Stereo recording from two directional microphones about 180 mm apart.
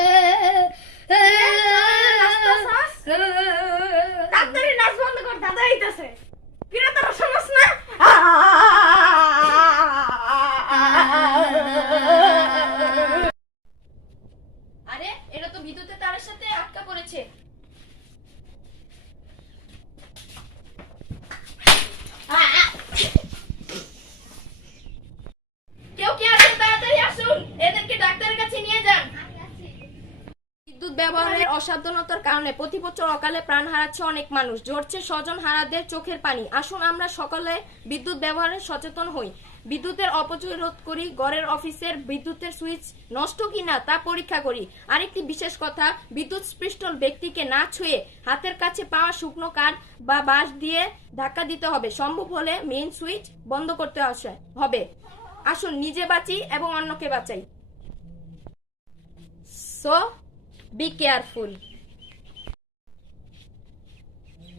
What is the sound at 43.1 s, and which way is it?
A woman's voice, 15° left (ahead or behind).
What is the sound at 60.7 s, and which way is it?
A woman's voice, 10° left (ahead or behind).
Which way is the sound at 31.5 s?
20° left (ahead or behind).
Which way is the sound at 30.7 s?
20° left (ahead or behind).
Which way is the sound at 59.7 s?
15° left (ahead or behind).